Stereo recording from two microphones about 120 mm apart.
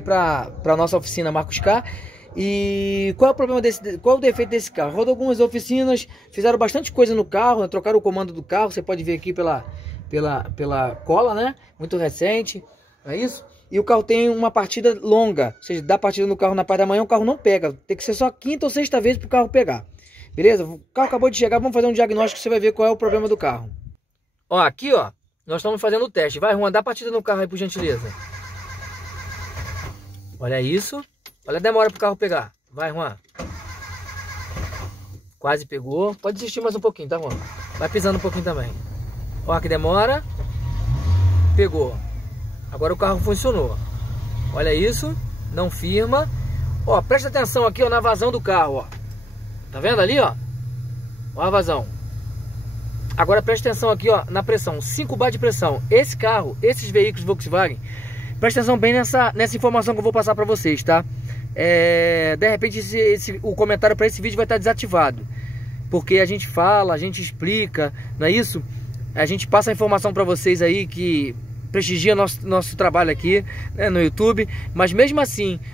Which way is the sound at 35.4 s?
15° left (ahead or behind).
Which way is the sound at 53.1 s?
15° left (ahead or behind).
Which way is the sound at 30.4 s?
15° left (ahead or behind).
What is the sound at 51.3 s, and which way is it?
Speech, 10° left (ahead or behind).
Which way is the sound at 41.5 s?
20° left (ahead or behind).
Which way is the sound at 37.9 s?
20° left (ahead or behind).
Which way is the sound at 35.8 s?
5° right (ahead or behind).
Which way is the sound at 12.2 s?
10° left (ahead or behind).